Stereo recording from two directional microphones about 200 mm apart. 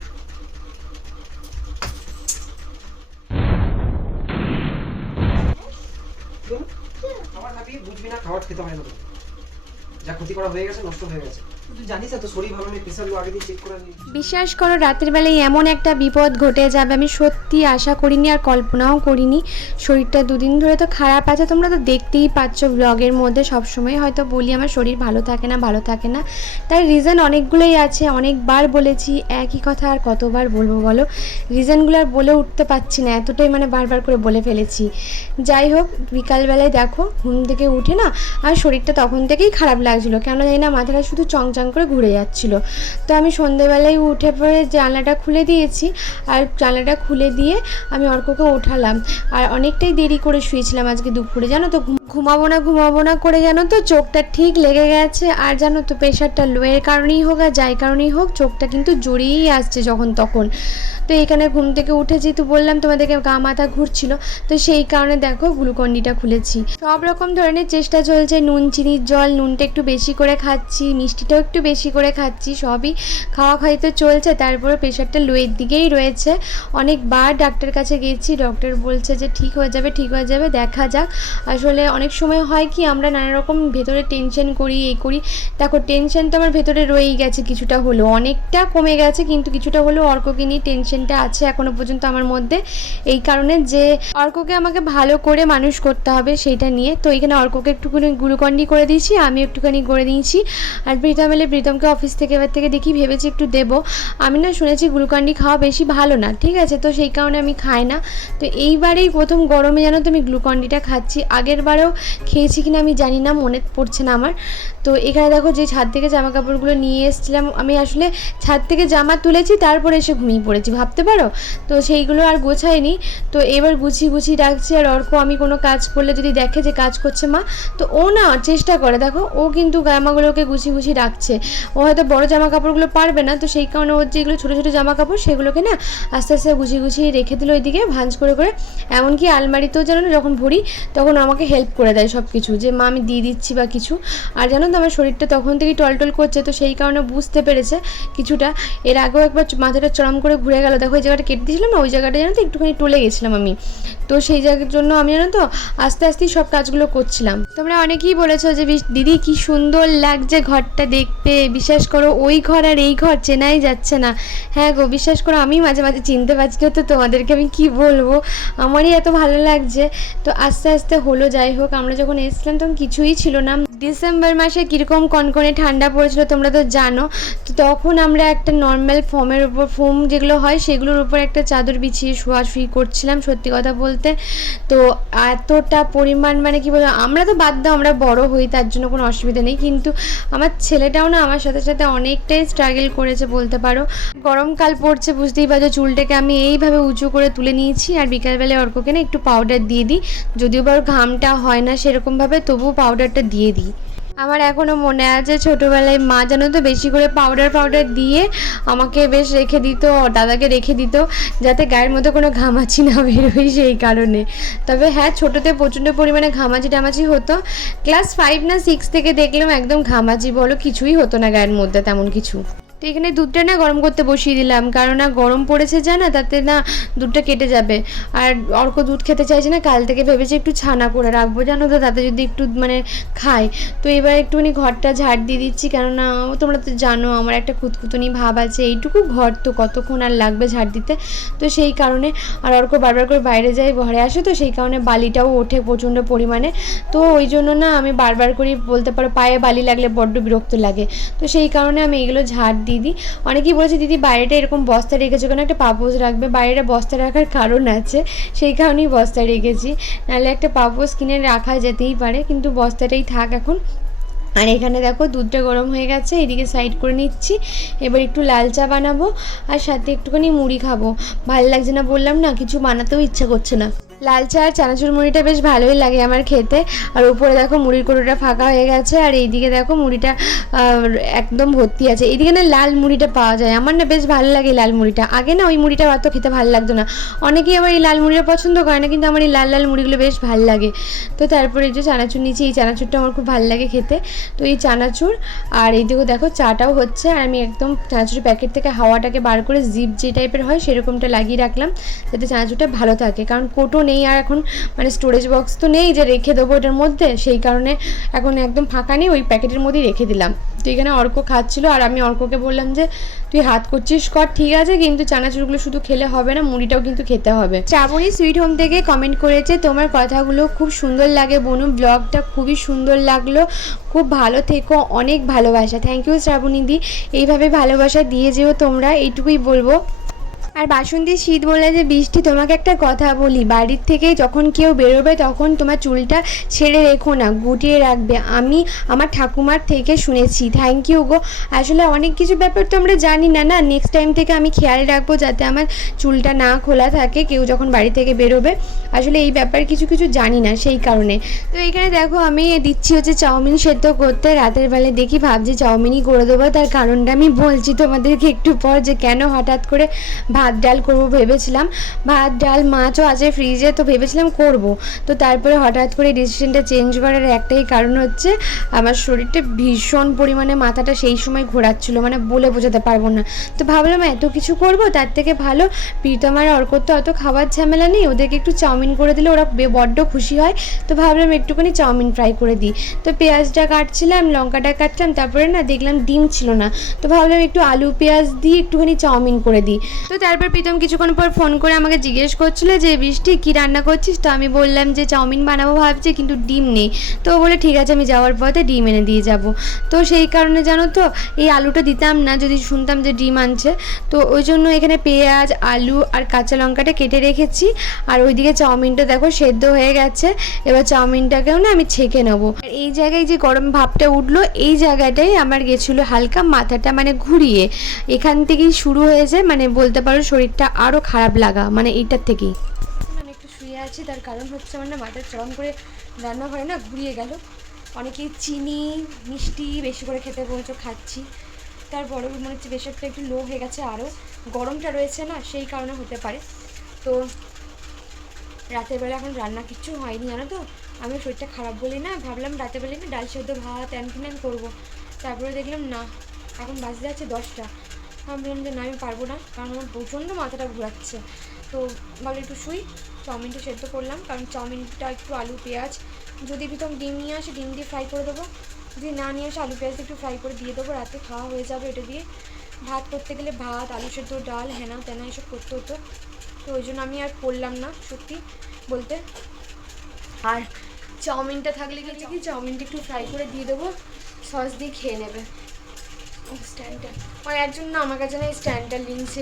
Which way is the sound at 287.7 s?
40° left (ahead or behind).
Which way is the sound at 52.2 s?
45° left (ahead or behind).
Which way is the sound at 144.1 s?
35° left (ahead or behind).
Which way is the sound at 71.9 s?
40° left (ahead or behind).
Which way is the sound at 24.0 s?
40° left (ahead or behind).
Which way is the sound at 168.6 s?
40° left (ahead or behind).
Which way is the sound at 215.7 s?
40° left (ahead or behind).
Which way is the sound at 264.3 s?
30° left (ahead or behind).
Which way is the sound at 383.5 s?
40° left (ahead or behind).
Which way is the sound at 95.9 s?
45° left (ahead or behind).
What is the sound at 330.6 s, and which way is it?
A woman's voice, 50° left (ahead or behind).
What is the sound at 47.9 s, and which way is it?
A woman's voice, 35° left (ahead or behind).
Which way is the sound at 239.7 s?
35° left (ahead or behind).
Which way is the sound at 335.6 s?
40° left (ahead or behind).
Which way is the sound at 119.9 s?
40° left (ahead or behind).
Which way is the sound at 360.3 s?
45° left (ahead or behind).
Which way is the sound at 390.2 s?
60° left (ahead or behind).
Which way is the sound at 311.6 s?
35° left (ahead or behind).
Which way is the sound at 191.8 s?
40° left (ahead or behind).